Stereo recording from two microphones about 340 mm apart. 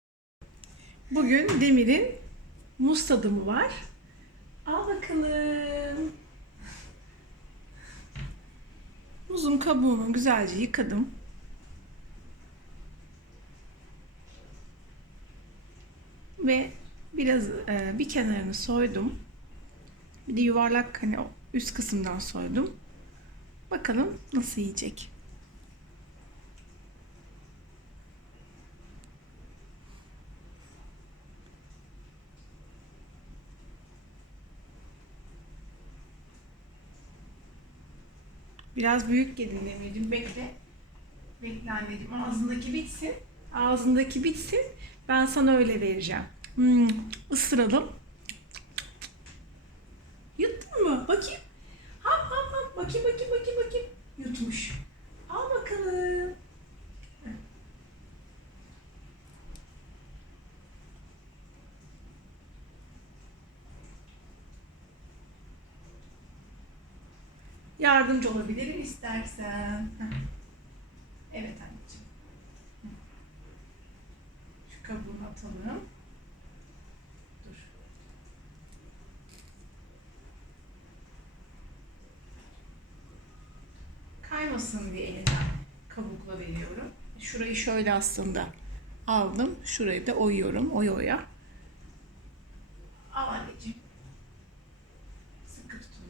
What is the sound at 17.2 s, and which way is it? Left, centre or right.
A woman's voice, right.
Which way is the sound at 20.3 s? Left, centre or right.
Right.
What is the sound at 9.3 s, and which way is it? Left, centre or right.
A woman's voice, centre.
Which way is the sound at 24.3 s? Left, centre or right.
Right.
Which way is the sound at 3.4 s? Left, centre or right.
Right.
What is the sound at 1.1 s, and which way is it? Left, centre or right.
A woman's voice, right.